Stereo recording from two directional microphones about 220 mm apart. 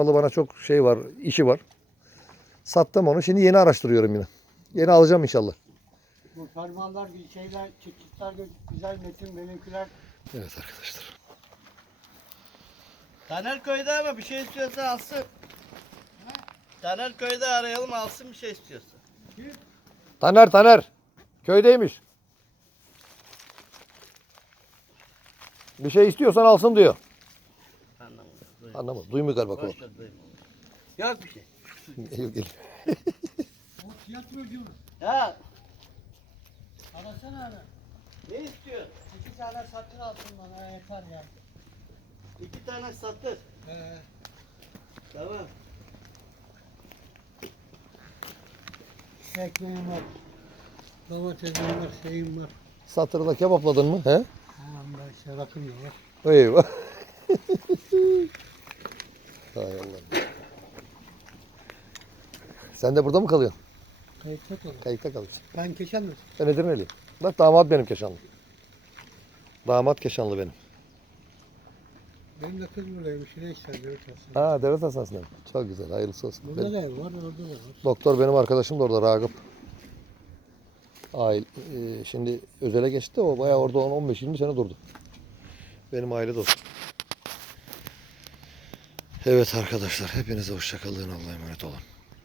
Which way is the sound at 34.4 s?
50° left (ahead or behind).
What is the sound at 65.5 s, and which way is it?
Speech, 40° right (ahead or behind).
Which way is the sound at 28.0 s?
5° left (ahead or behind).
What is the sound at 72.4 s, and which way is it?
Speech, 55° right (ahead or behind).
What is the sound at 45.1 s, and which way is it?
Speech, 30° right (ahead or behind).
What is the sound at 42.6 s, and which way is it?
Speech, 20° right (ahead or behind).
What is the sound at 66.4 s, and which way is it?
Speech, 10° right (ahead or behind).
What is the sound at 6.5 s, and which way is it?
Speech, 35° right (ahead or behind).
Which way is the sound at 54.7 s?
15° right (ahead or behind).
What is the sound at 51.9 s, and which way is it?
Speech, 55° right (ahead or behind).